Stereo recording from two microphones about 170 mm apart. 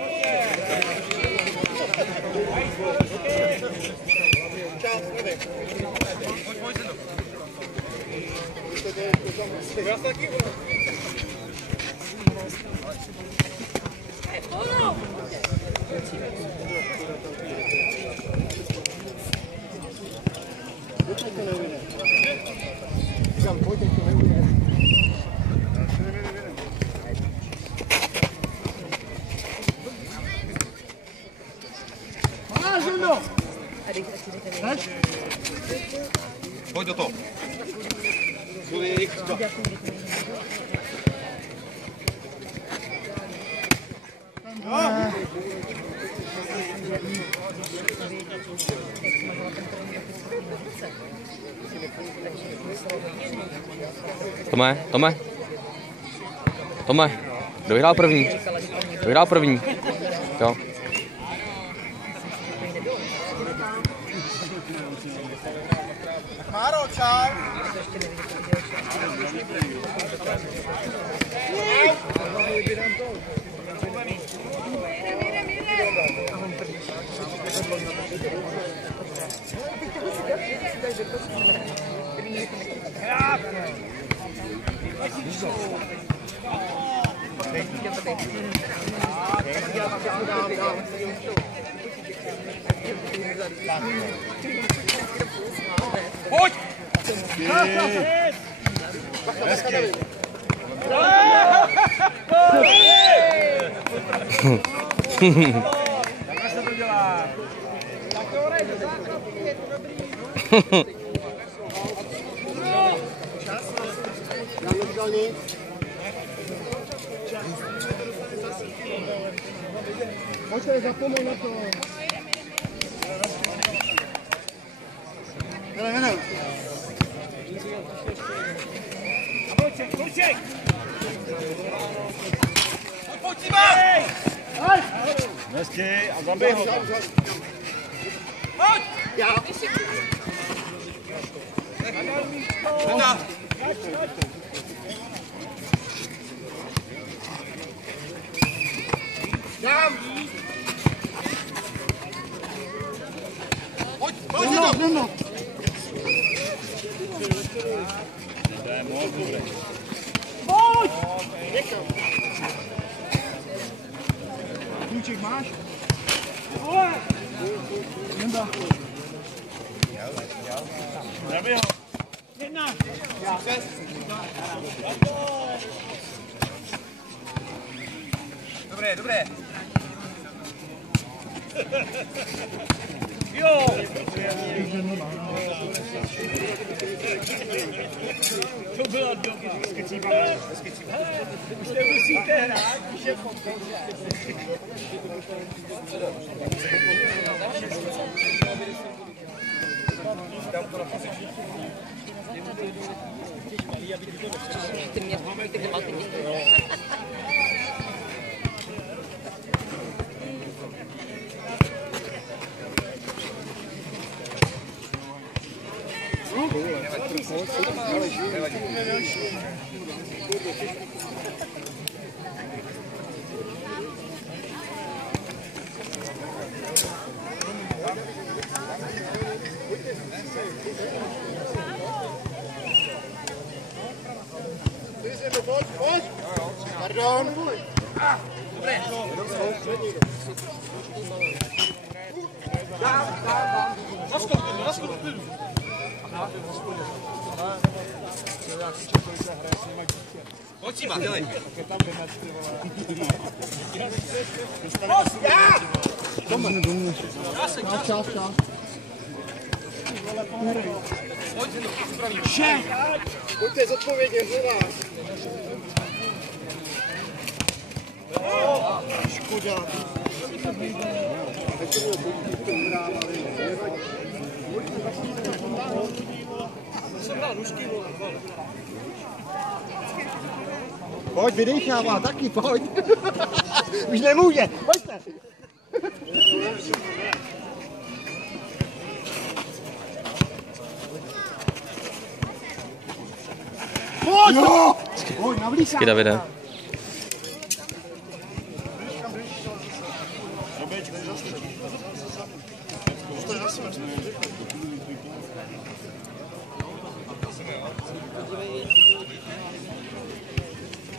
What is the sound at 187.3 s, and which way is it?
Speech, 50° right (ahead or behind).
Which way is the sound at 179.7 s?
10° left (ahead or behind).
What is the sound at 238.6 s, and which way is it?
Speech, 55° right (ahead or behind).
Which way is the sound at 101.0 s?
15° right (ahead or behind).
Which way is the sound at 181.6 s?
45° right (ahead or behind).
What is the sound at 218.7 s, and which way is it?
Speech, 55° left (ahead or behind).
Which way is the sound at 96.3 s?
10° left (ahead or behind).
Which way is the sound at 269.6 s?
5° left (ahead or behind).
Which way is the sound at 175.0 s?
15° left (ahead or behind).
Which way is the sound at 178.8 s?
10° left (ahead or behind).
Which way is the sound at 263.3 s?
65° left (ahead or behind).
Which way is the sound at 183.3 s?
45° right (ahead or behind).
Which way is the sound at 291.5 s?
10° left (ahead or behind).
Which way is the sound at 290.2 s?
20° left (ahead or behind).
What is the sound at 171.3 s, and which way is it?
Speech, 45° right (ahead or behind).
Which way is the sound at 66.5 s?
20° left (ahead or behind).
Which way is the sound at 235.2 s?
55° right (ahead or behind).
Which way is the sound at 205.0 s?
40° right (ahead or behind).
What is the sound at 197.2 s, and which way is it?
Speech, 45° right (ahead or behind).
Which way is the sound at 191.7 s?
45° right (ahead or behind).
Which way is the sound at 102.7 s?
40° right (ahead or behind).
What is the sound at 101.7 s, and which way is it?
Speech, 30° right (ahead or behind).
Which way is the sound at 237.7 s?
55° right (ahead or behind).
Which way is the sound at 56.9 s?
5° left (ahead or behind).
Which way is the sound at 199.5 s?
25° right (ahead or behind).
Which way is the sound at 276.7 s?
65° left (ahead or behind).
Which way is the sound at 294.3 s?
30° left (ahead or behind).